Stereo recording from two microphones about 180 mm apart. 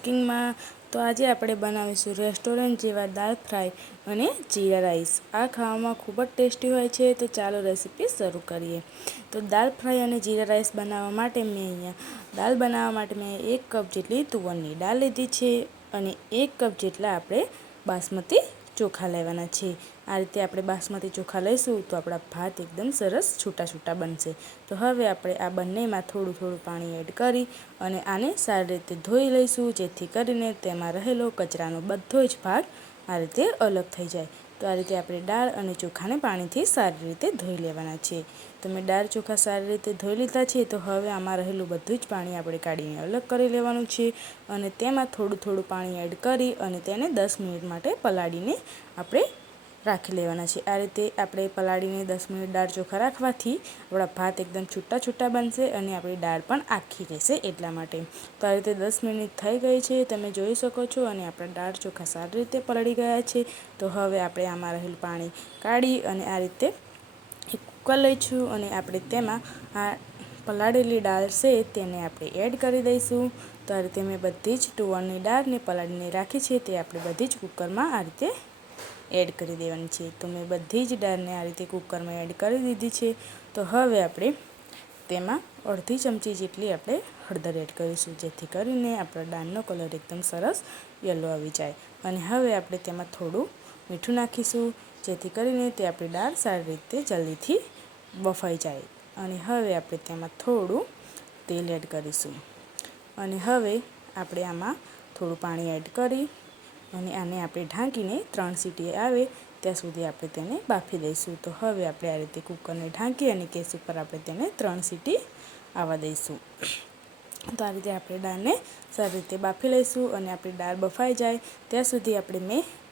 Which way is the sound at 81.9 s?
15° right (ahead or behind).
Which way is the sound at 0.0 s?
5° right (ahead or behind).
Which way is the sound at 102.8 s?
10° right (ahead or behind).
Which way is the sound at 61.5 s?
10° right (ahead or behind).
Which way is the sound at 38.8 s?
15° right (ahead or behind).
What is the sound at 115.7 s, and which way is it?
A woman's voice, 15° right (ahead or behind).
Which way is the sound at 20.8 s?
15° right (ahead or behind).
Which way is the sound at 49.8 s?
15° right (ahead or behind).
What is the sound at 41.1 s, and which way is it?
Speech, 10° right (ahead or behind).